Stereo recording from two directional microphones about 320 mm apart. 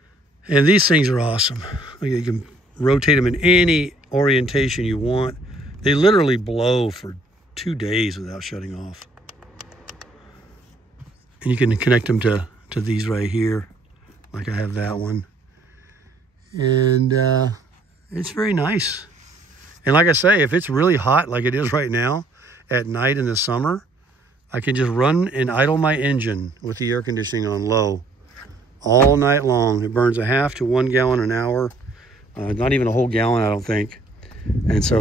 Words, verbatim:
And these things are awesome. You can rotate them in any orientation you want. They literally blow for two days without shutting off. And you can connect them to, to these right here, like I have that one. And uh, it's very nice. And like I say, if it's really hot like it is right now at night in the summer, I can just run and idle my engine with the air conditioning on low all night long. It burns a half to one gallon an hour. Uh, not even a whole gallon, I don't think. And so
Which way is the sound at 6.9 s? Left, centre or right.
Centre.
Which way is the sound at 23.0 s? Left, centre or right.
Centre.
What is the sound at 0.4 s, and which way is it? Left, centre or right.
Speech, centre.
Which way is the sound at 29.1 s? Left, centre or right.
Centre.